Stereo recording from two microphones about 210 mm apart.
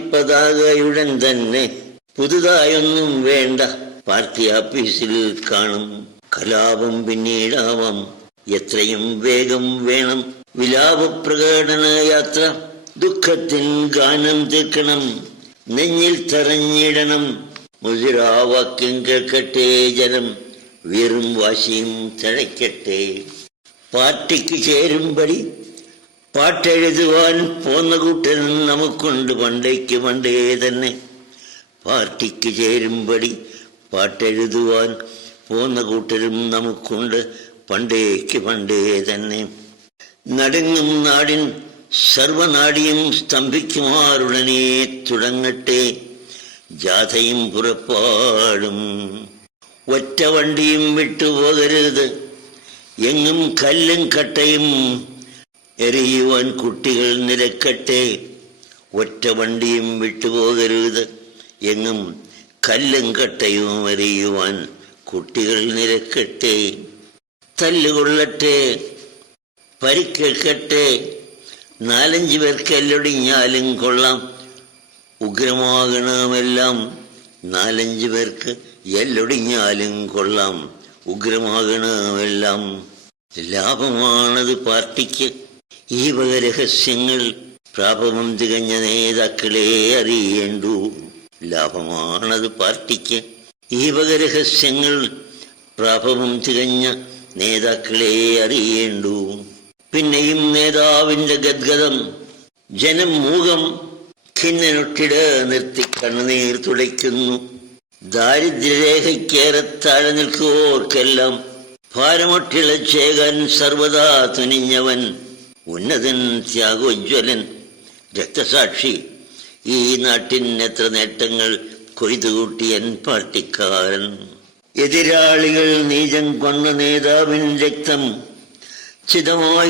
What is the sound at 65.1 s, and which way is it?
A man's voice, 50° right (ahead or behind).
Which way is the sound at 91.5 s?
50° right (ahead or behind).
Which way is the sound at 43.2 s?
45° right (ahead or behind).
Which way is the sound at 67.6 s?
50° right (ahead or behind).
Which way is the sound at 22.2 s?
55° right (ahead or behind).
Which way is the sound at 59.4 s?
70° right (ahead or behind).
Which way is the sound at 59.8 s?
50° right (ahead or behind).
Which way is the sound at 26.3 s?
50° right (ahead or behind).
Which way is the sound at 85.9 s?
50° right (ahead or behind).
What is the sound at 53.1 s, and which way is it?
Mantra, 50° right (ahead or behind).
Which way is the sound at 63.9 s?
70° right (ahead or behind).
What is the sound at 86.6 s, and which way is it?
Mantra, 50° right (ahead or behind).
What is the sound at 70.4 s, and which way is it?
A man's voice, 50° right (ahead or behind).